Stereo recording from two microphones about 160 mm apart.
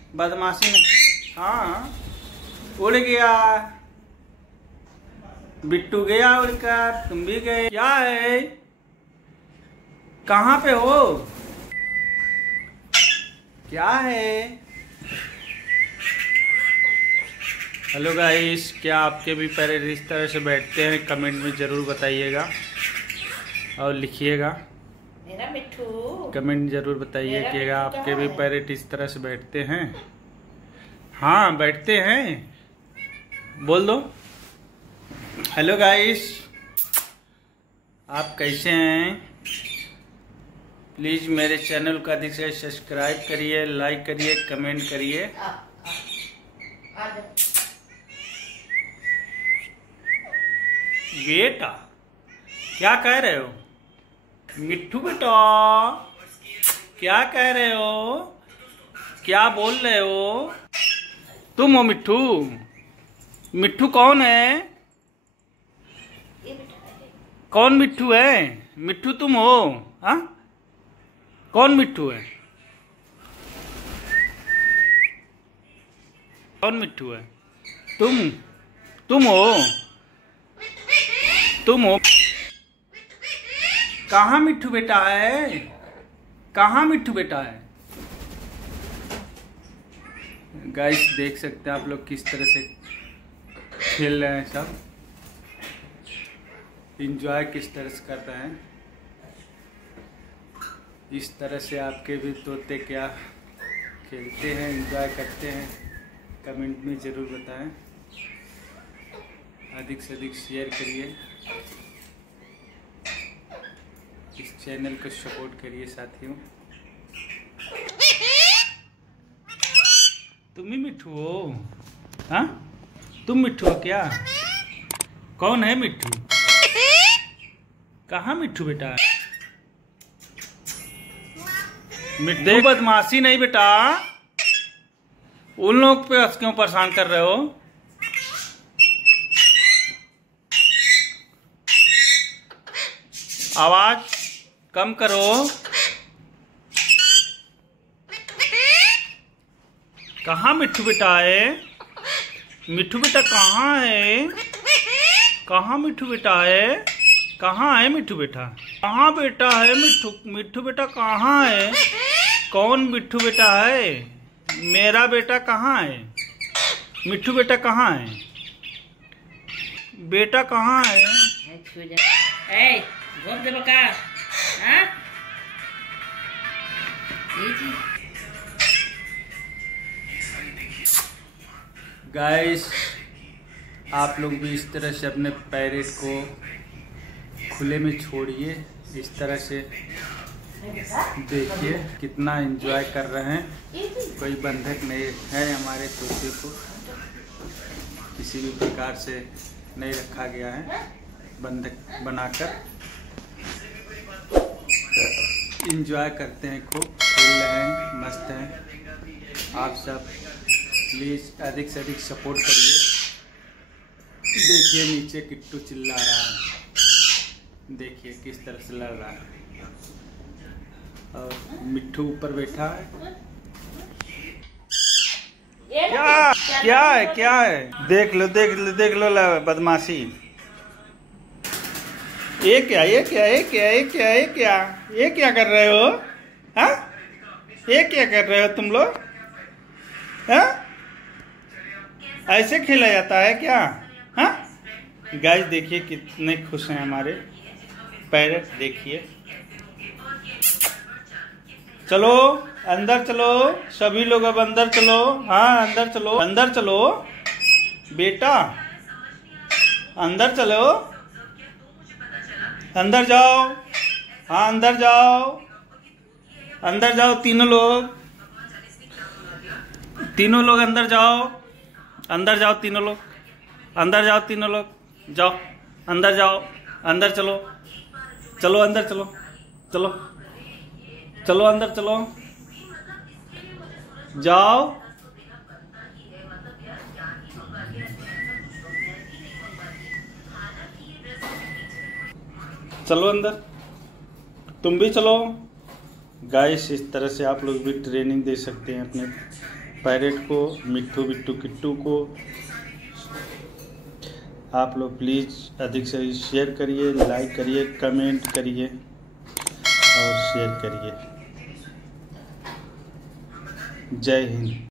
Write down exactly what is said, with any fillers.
बदमाशी में। हाँ उड़ गया, बिट्टू गया उड़कर, तुम भी गए। क्या है, कहाँ पे हो, क्या है? हेलो गाइस, क्या आपके भी पैर इस तरह से बैठते हैं? कमेंट में ज़रूर बताइएगा और लिखिएगा। मेरा मिट्ठू कमेंट जरूर बताइए कि आपके भी पैरेट इस तरह से बैठते हैं। हाँ बैठते हैं, बोल दो। हेलो गाइस, आप कैसे हैं? प्लीज़ मेरे चैनल को अधिक से सब्सक्राइब करिए, लाइक करिए, कमेंट करिए। बेटा क्या कह रहे हो? मिट्ठू बेटा क्या कह रहे हो? क्या बोल रहे हो? तुम हो मिट्ठू? मिट्ठू कौन है? कौन मिट्ठू है? मिट्ठू तुम हो? हाँ कौन मिट्ठू है? कौन मिट्ठू है? तुम तुम हो? तुम हो? कहाँ मिट्ठू बेटा है? कहाँ मिट्ठू बेटा है? गाइस देख सकते हैं आप लोग किस तरह से खेल रहे हैं, सब एंजॉय किस तरह से कर रहे हैं। इस तरह से आपके भी तोते क्या खेलते हैं, एंजॉय करते हैं? कमेंट में ज़रूर बताएं। अधिक से अधिक शेयर करिए, इस चैनल को सपोर्ट करिए साथियों। तुम ही मिट्ठू हो? हाँ तुम मिट्ठू हो क्या? कौन है मिट्ठू? कहाँ मिट्ठू बेटा? मिट्ठू बदमाशी नहीं बेटा, उन लोग पे क्यों परेशान कर रहे हो? आवाज कम करो। कहाँ मिट्ठू बेटा है? मिट्ठू बेटा कहाँ है? कहाँ मिट्ठू बेटा है? कहाँ है मिट्ठू बेटा? कहाँ बेटा है मिट्ठू? मिट्ठू बेटा कहाँ है? कौन मिट्ठू बेटा है? मेरा बेटा कहाँ है? मिट्ठू बेटा कहाँ है? बेटा कहाँ है? ए, घूम दे बका, हाँ? गाइस, आप लोग भी इस तरह से अपने पैरेट को खुले में छोड़िए, इस तरह से देखिए कितना एंजॉय कर रहे हैं। कोई बंधक नहीं है हमारे तोते को, किसी भी प्रकार से नहीं रखा गया है बंधक बनाकर। एंजॉय करते हैं, खूब खेल रहे हैं, मस्त हैं। आप सब प्लीज़ अधिक से अधिक सपोर्ट करिए। देखिए नीचे किट्टू चिल्ला रहा है, देखिए किस तरह से लड़ रहा है। और मिट्ठू ऊपर बैठा है। क्या क्या है क्या है? देख लो देख लो देख लो बदमाशी। ये क्या ये क्या ये क्या ये क्या ये क्या ये क्या कर रहे हो? हाँ, ये क्या कर रहे हो तुम लोग? हाँ, ऐसे खेला जाता है क्या? हाँ गाइस, देखिए कितने खुश हैं हमारे पैरेट। देखिए, चलो अंदर चलो, सभी लोग अब अंदर चलो। हाँ अंदर चलो, अंदर चलो बेटा, अंदर चलो, अंदर जाओ। हाँ अंदर जाओ, अंदर जाओ तीनों लोग, तीनों लोग अंदर जाओ, अंदर जाओ तीनों लोग, अंदर जाओ तीनों लोग, जाओ अंदर जाओ, अंदर चलो, चलो अंदर चलो, चलो चलो अंदर चलो, जाओ। चलो अंदर, तुम भी चलो। गाइस, इस तरह से आप लोग भी ट्रेनिंग दे सकते हैं अपने पैरेट को, मिट्ठू बिट्टू किट्टू को। आप लोग प्लीज़ अधिक से अधिक शेयर करिए, लाइक करिए, कमेंट करिए और शेयर करिए। जय हिंद।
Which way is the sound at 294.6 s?
10° left (ahead or behind).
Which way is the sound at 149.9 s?
10° left (ahead or behind).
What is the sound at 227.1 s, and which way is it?
Speech, 5° left (ahead or behind).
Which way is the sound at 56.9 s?
Centre (ahead or behind).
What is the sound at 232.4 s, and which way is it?
Speech, centre (ahead or behind).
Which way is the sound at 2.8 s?
5° right (ahead or behind).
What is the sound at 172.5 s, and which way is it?
A man's voice, 60° left (ahead or behind).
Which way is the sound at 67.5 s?
10° left (ahead or behind).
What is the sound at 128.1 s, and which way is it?
Speech, 5° right (ahead or behind).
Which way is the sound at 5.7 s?
10° right (ahead or behind).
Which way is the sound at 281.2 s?
10° right (ahead or behind).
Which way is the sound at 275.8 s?
10° left (ahead or behind).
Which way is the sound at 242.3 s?
5° left (ahead or behind).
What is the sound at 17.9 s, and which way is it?
Speech, centre (ahead or behind).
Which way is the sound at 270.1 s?
10° left (ahead or behind).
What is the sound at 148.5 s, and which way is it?
Baby laughter, 10° left (ahead or behind).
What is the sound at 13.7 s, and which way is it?
Speech, 10° right (ahead or behind).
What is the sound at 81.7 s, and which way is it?
Speech, 15° left (ahead or behind).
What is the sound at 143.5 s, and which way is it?
A man's voice, 5° left (ahead or behind).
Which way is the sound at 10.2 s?
Centre (ahead or behind).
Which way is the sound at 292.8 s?
10° left (ahead or behind).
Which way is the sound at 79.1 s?
20° left (ahead or behind).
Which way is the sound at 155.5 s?
5° left (ahead or behind).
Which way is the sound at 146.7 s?
55° left (ahead or behind).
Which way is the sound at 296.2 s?
5° left (ahead or behind).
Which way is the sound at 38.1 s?
Centre (ahead or behind).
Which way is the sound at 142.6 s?
55° left (ahead or behind).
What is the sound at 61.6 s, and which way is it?
Speech, 20° left (ahead or behind).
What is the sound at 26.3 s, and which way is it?
A man's voice, centre (ahead or behind).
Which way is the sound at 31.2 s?
Centre (ahead or behind).